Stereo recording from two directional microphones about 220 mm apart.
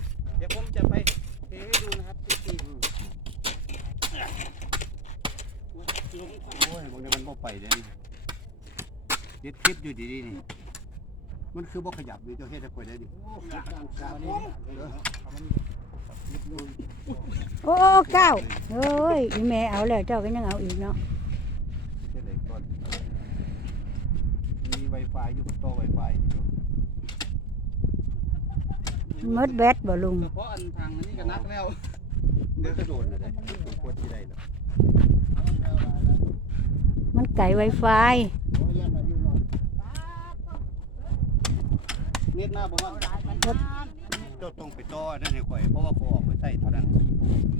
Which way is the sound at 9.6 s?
5° right (ahead or behind).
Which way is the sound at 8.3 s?
10° right (ahead or behind).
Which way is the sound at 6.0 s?
30° left (ahead or behind).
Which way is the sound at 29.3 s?
10° right (ahead or behind).